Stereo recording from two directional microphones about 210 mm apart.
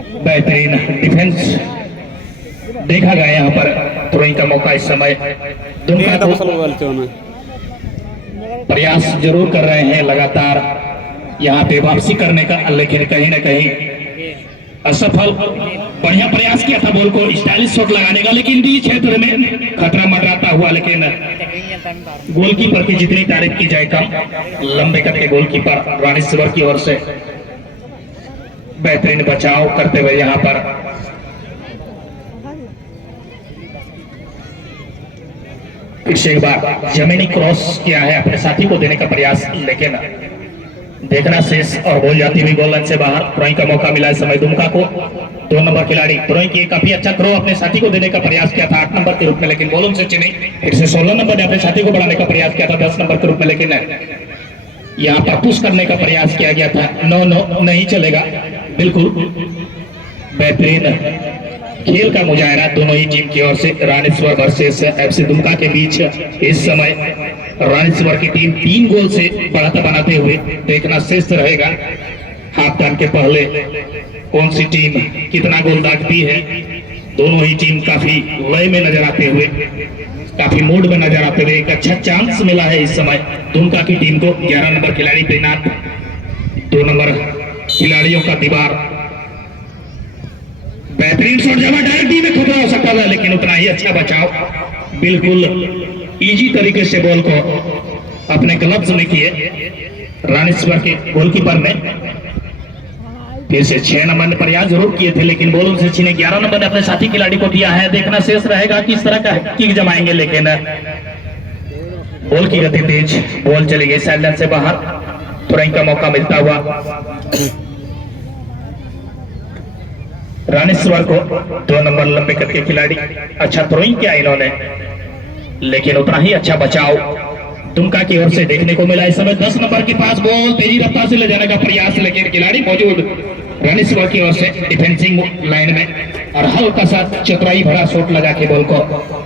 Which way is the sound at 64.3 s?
50° right (ahead or behind).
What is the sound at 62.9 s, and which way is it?
A man's voice, 25° right (ahead or behind).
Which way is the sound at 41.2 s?
35° right (ahead or behind).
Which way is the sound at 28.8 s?
55° right (ahead or behind).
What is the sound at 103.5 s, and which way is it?
A man's voice, 20° right (ahead or behind).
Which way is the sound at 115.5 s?
Centre (ahead or behind).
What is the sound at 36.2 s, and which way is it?
A man's voice, 15° right (ahead or behind).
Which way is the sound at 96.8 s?
60° right (ahead or behind).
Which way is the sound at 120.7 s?
15° right (ahead or behind).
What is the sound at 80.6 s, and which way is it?
A man's voice, 60° right (ahead or behind).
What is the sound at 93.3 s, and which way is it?
Speech, 60° right (ahead or behind).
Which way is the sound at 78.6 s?
30° right (ahead or behind).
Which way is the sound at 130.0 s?
45° right (ahead or behind).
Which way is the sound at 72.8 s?
55° right (ahead or behind).